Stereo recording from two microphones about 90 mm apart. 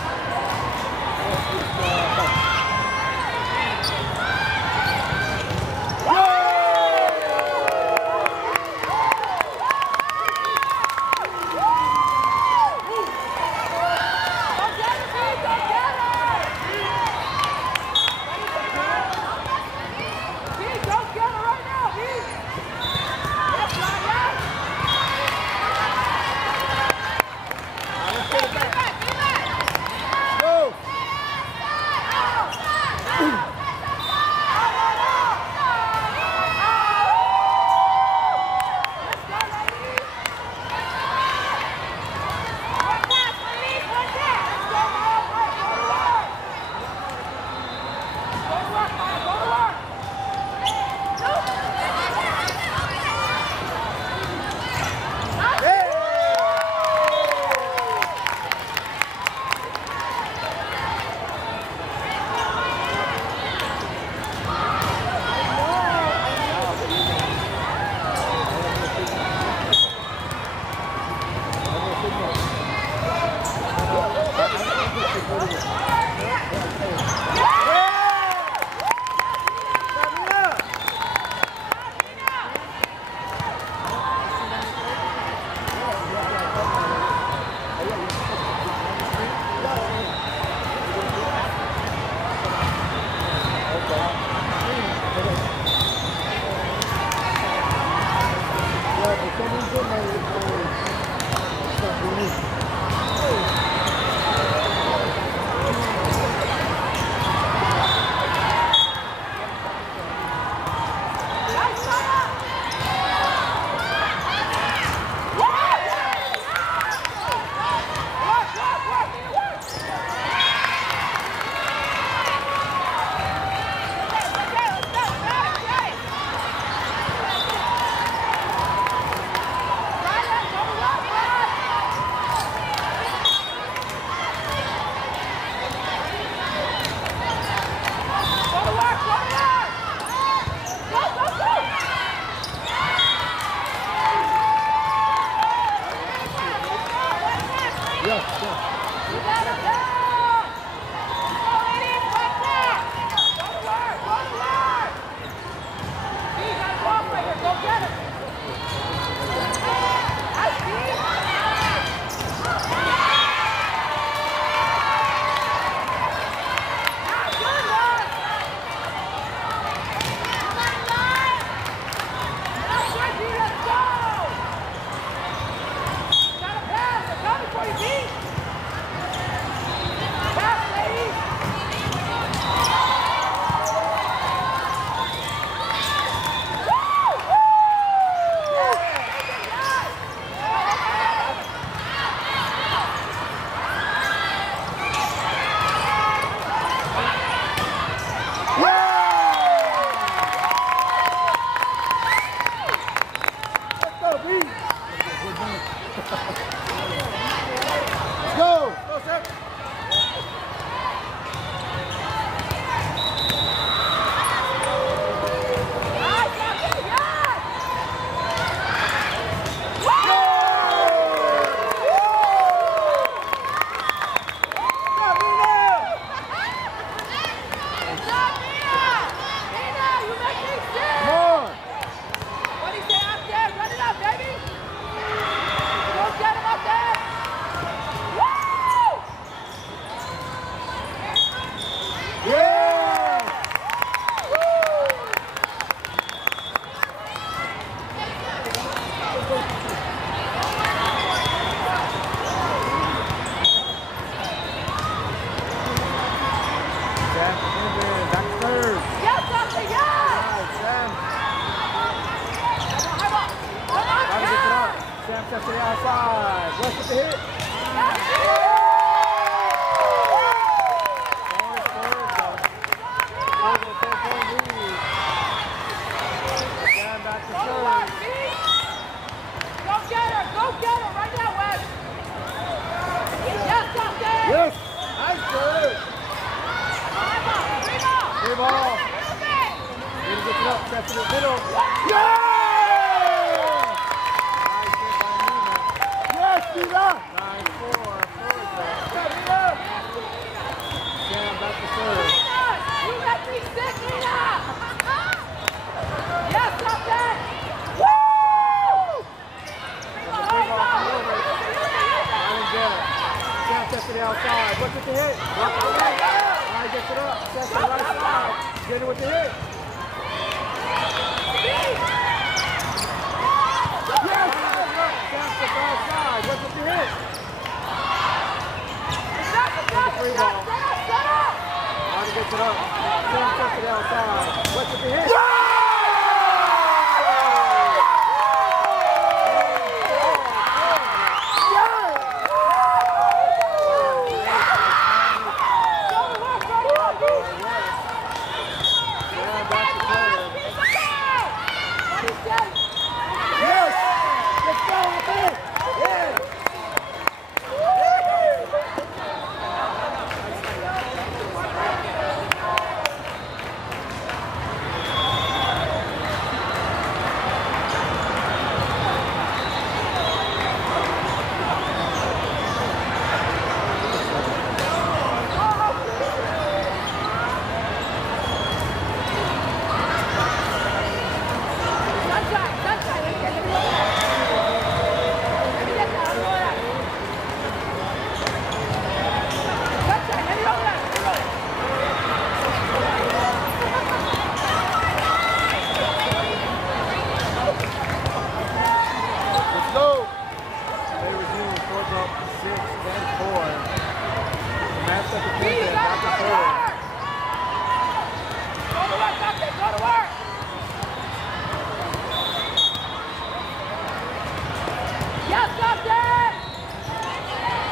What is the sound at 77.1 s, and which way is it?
Basketball bounce, centre (ahead or behind).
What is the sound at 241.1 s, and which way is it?
Basketball bounce, centre (ahead or behind).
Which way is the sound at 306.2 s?
Centre (ahead or behind).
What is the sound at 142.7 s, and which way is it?
Basketball bounce, centre (ahead or behind).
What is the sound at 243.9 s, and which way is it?
Applause, 25° right (ahead or behind).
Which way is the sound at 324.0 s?
25° right (ahead or behind).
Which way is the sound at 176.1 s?
Centre (ahead or behind).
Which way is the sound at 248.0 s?
5° left (ahead or behind).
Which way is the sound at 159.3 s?
Centre (ahead or behind).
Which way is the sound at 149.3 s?
Centre (ahead or behind).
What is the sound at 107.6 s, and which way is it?
Basketball bounce, 5° left (ahead or behind).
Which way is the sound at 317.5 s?
Centre (ahead or behind).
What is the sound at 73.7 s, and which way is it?
Basketball bounce, centre (ahead or behind).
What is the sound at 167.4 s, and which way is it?
Basketball bounce, 5° right (ahead or behind).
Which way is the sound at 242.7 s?
25° right (ahead or behind).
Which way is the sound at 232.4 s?
Centre (ahead or behind).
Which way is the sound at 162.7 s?
Centre (ahead or behind).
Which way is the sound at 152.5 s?
5° left (ahead or behind).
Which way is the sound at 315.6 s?
Centre (ahead or behind).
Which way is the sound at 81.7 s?
30° right (ahead or behind).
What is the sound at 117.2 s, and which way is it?
Basketball bounce, centre (ahead or behind).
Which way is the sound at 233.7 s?
5° left (ahead or behind).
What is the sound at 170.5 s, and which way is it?
Run, centre (ahead or behind).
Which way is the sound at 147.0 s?
Centre (ahead or behind).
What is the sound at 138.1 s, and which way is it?
Basketball bounce, 5° left (ahead or behind).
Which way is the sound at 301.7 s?
Centre (ahead or behind).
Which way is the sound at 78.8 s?
25° right (ahead or behind).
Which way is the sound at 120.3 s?
Centre (ahead or behind).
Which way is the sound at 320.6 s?
Centre (ahead or behind).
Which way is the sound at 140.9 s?
Centre (ahead or behind).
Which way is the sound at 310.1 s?
Centre (ahead or behind).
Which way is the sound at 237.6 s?
Centre (ahead or behind).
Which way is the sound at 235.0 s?
Centre (ahead or behind).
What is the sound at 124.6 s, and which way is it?
Run, 5° left (ahead or behind).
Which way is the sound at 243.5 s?
35° right (ahead or behind).